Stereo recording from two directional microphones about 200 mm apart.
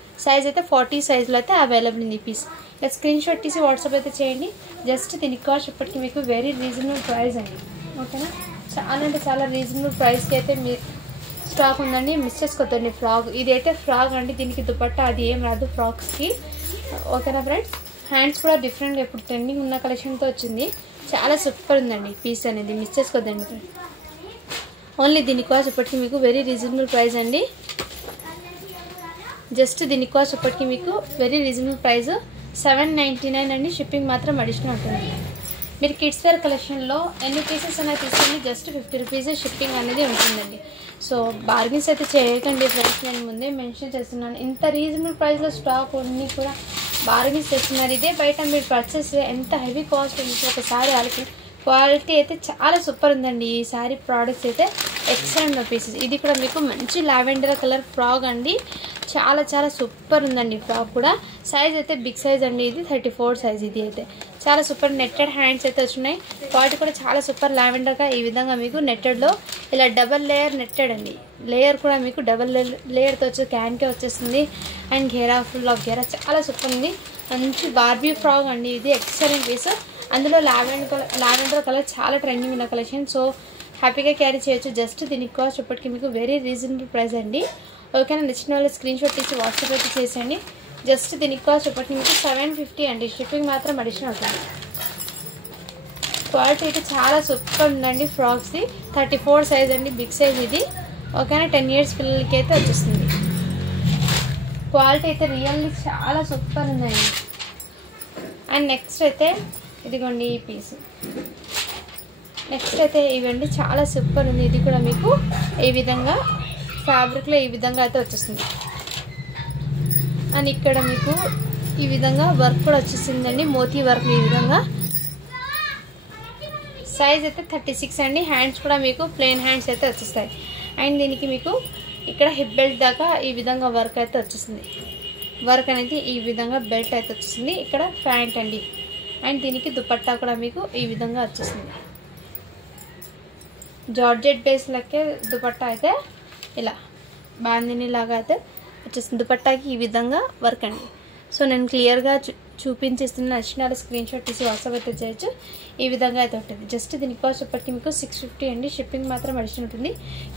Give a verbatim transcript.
Size అయితే forty సైజ్లో అయితే అవైలబుల్ ఉంది ఈ పీస్. ఇక స్క్రీన్ షాట్ తీసి వాట్సాప్ అయితే చేయండి. జస్ట్ దీని కాస్ట్ ఇప్పటికి మీకు వెరీ రీజనబుల్ ప్రైస్ అండి. ఓకేనా, చాలా అంటే చాలా రీజనబుల్ ప్రైస్కి అయితే మీ స్టాక్ ఉందండి. మిస్ చేసుకోవద్దండి. ఫ్రాక్ ఇదైతే ఫ్రాక్ అండి, దీనికి దుపట్టా అది ఏం రాదు ఫ్రాక్స్కి. ఓకేనా ఫ్రెండ్స్, హ్యాండ్స్ కూడా డిఫరెంట్గా ఇప్పుడు ట్రెండింగ్ ఉన్న కలెక్షన్తో వచ్చింది. చాలా సూపర్ ఉందండి పీస్ అనేది, మిస్ చేసుకోవద్దండి ఫ్రెండ్స్. ఓన్లీ దీని కాస్ట్ ఇప్పటికి మీకు వెరీ రీజనబుల్ ప్రైస్ అండి. జస్ట్ దీని కాస్ట్ ఇప్పటికి మీకు very reasonable price seven ninety nine అండి. షిప్పింగ్ మాత్రం అడిషనల్ ఉంటుంది. మీరు కిడ్స్ వేర్ కలెక్షన్లో ఎన్ని పీసెస్ అనేది తీసుకొని జస్ట్ ఫిఫ్టీ రూపీస్ షిప్పింగ్ అనేది ఉంటుందండి. సో బార్గెన్స్ అయితే చేయకండి ఫ్రెండ్స్, నేను ముందే మెన్షన్ చేస్తున్నాను. ఇంత రీజనబుల్ ప్రైస్లో స్టాక్ అన్నీ కూడా బార్గెన్స్ చేస్తున్నారు. ఇదే బయట మీరు పర్చేస్ ఎంత హెవీ కాస్ట్ ఉంది ఒకసారి వాళ్ళకి. క్వాలిటీ అయితే చాలా సూపర్ ఉందండి. ఈ శారీ ప్రోడక్ట్స్ అయితే ఎక్సలెంట్ పీసెస్. ఇది కూడా మీకు మంచి లావెండర్ కలర్ ఫ్రాక్ అండి. చాలా చాలా సూపర్ ఉందండి ఫ్రాక్ కూడా. సైజ్ అయితే బిగ్ సైజ్ అండి, ఇది థర్టీ ఫోర్ సైజ్. ఇది అయితే చాలా సూపర్ నెట్టెడ్ హ్యాండ్స్ అయితే వచ్చినాయి. క్వాలిటీ కూడా చాలా సూపర్ లావెండర్గా ఈ విధంగా మీకు నెట్టెడ్లో ఇలా డబల్ లేయర్ నెట్టెడ్ అండి. లేయర్ కూడా మీకు డబల్ లేయర్తో వచ్చే క్యాన్కే వచ్చేస్తుంది. అండ్ ఘేరా ఫుల్ ఆఫ్ ఘేరా చాలా సూపర్ ఉంది. మంచి బార్బీ ఫ్రాక్ అండి, ఇది ఎక్సలెంట్ పీస్. అందులో లావెండర్ కలర్ లావెండర్ కలర్ చాలా ట్రెండింగ్ ఉన్న కలెక్షన్. సో హ్యాపీగా క్యారీ చేయొచ్చు. జస్ట్ దీనికి కాస్ట్ ఇప్పటికీ మీకు వెరీ రీజనబుల్ ప్రైస్ అండి. ఓకేనా, నచ్చిన వాళ్ళు స్క్రీన్ షాట్ తీసి వాట్సాప్ అయితే చేసేయండి. జస్ట్ దీనికి కాస్ట్ ఇప్పటికి మీకు సెవెన్ ఫిఫ్టీ అండి. షిప్పింగ్ మాత్రం అడిషనల్ అవుతుంది. క్వాలిటీ అయితే చాలా సూపర్ ఉందండి. ఫ్రాక్స్ది థర్టీ ఫోర్ సైజ్ అండి, బిగ్ సైజ్ ఇది. ఓకేనా, టెన్ ఇయర్స్ పిల్లలకి అయితే వచ్చేస్తుంది. క్వాలిటీ అయితే రియల్లీ చాలా సూపర్ ఉందండి. అండ్ నెక్స్ట్ అయితే ఇదిగోండి ఈ పీస్. నెక్స్ట్ అయితే ఇవండి చాలా సూపర్ ఉంది. ఇది కూడా మీకు ఈ విధంగా ఫ్యాబ్రిక్లో ఈ విధంగా అయితే వచ్చేస్తుంది. అండ్ ఇక్కడ మీకు ఈ విధంగా వర్క్ కూడా వచ్చేసిందండి, మోతీ వర్క్ ఈ విధంగా. సైజ్ అయితే థర్టీ సిక్స్ అండి. హ్యాండ్స్ కూడా మీకు ప్లెయిన్ హ్యాండ్స్ అయితే వచ్చేస్తాయి. అండ్ దీనికి మీకు ఇక్కడ హిప్ బెల్ట్ దాకా ఈ విధంగా వర్క్ అయితే వచ్చేసింది. వర్క్ అనేది ఈ విధంగా బెల్ట్ అయితే వచ్చేసింది. ఇక్కడ ప్యాంట్ అండి. అండ్ దీనికి దుపట్టా కూడా మీకు ఈ విధంగా వచ్చేసింది. జార్జెట్ బేస్ లెక్కే దుపట్టా అయితే ఇలా బాందిని లాగా అయితే వచ్చేసింది. దుపట్టాకి ఈ విధంగా వర్క్ అండి. సో నేను క్లియర్గా చూ చూపించేస్తున్న నచ్చిన స్క్రీన్ షాట్ తీసి వాట్సాప్ అయితే చేయొచ్చు. ఈ విధంగా అయితే ఉంటుంది. జస్ట్ దీని కాస్ట్ ఇప్పటికీ మీకు సిక్స్ ఫిఫ్టీ అండి. షిప్పింగ్ మాత్రం అడిషనల్ ఉంటుంది.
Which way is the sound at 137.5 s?
30° right (ahead or behind).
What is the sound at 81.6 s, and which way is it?
A woman's voice, 25° right (ahead or behind).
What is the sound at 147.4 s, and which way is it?
A woman's voice, 30° right (ahead or behind).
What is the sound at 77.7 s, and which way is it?
A woman's voice, 30° right (ahead or behind).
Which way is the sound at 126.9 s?
30° right (ahead or behind).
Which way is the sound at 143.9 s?
30° right (ahead or behind).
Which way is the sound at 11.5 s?
20° right (ahead or behind).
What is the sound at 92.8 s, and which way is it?
Speech, 25° right (ahead or behind).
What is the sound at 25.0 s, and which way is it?
A woman's voice, 30° right (ahead or behind).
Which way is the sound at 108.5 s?
30° right (ahead or behind).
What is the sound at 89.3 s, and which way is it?
Speech, 10° right (ahead or behind).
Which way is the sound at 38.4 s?
25° right (ahead or behind).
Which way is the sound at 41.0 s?
25° right (ahead or behind).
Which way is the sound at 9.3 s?
25° right (ahead or behind).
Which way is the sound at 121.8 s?
25° right (ahead or behind).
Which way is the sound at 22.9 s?
25° right (ahead or behind).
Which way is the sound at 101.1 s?
30° right (ahead or behind).